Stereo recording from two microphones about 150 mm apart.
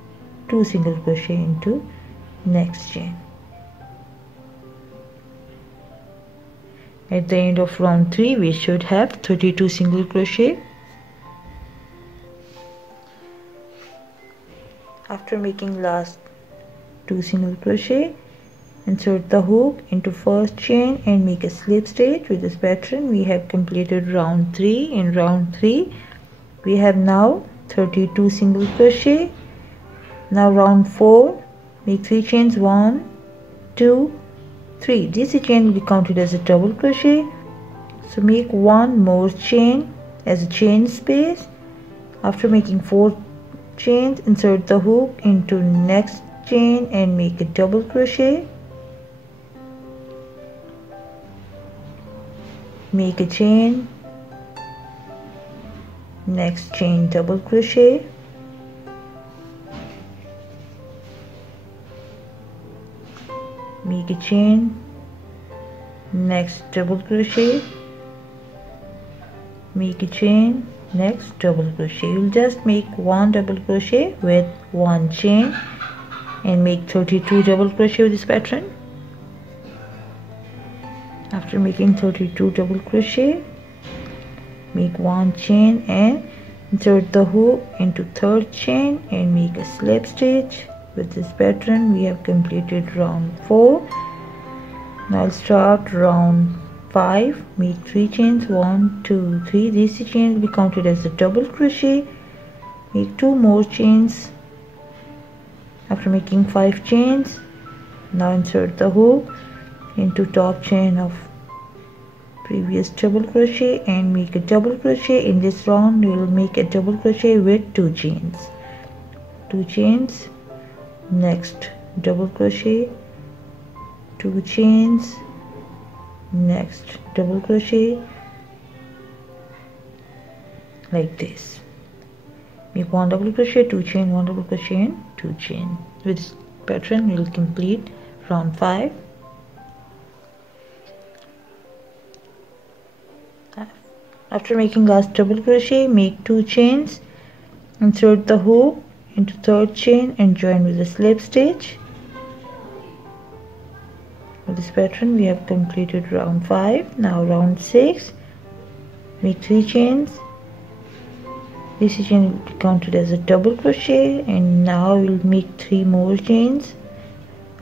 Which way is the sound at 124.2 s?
20° left (ahead or behind).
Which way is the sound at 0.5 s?
15° left (ahead or behind).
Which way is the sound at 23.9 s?
10° left (ahead or behind).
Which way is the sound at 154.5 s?
10° left (ahead or behind).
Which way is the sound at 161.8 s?
10° left (ahead or behind).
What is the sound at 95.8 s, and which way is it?
Speech, 10° left (ahead or behind).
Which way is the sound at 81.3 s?
10° left (ahead or behind).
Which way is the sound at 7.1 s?
10° left (ahead or behind).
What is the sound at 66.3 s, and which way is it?
Speech, 10° left (ahead or behind).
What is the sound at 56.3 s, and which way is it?
Speech, 15° left (ahead or behind).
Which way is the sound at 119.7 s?
10° left (ahead or behind).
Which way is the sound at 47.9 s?
15° left (ahead or behind).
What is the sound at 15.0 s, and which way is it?
Speech, 20° left (ahead or behind).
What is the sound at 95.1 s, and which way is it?
Speech, 15° left (ahead or behind).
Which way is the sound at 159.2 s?
10° left (ahead or behind).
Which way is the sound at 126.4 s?
15° left (ahead or behind).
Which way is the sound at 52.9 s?
15° left (ahead or behind).